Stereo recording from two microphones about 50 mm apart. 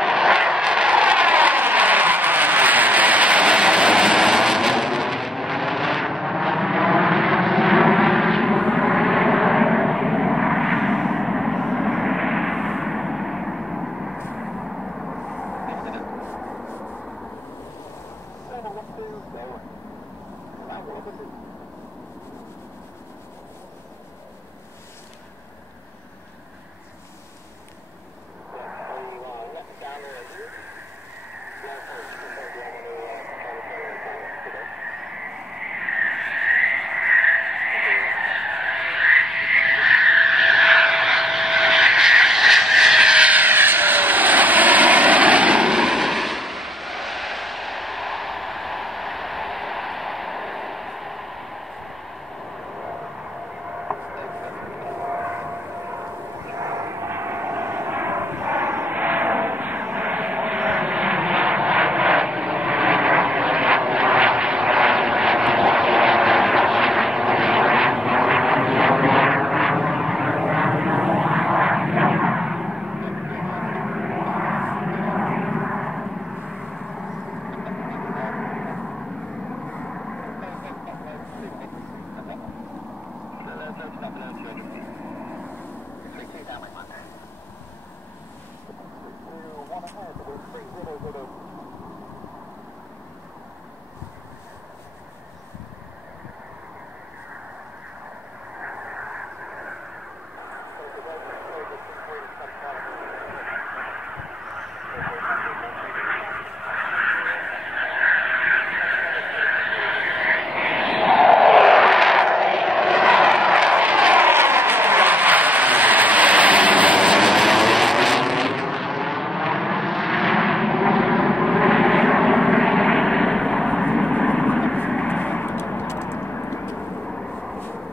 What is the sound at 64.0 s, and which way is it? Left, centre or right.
Vehicle, right.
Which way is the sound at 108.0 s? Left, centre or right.
Centre.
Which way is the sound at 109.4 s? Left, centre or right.
Centre.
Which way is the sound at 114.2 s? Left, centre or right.
Right.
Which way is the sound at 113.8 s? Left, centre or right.
Right.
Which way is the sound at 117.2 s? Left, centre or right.
Centre.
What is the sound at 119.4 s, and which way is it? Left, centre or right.
Vehicle, centre.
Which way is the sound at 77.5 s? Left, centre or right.
Centre.